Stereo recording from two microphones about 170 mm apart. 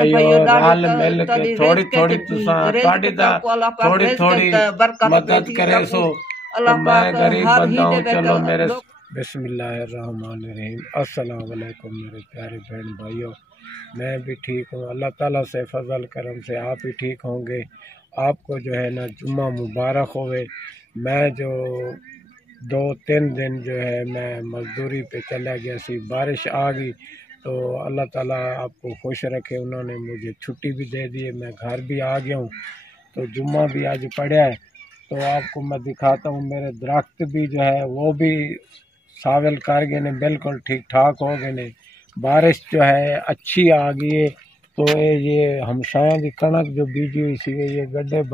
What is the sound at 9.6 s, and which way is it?
Speech, 10° left (ahead or behind).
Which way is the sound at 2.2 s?
35° left (ahead or behind).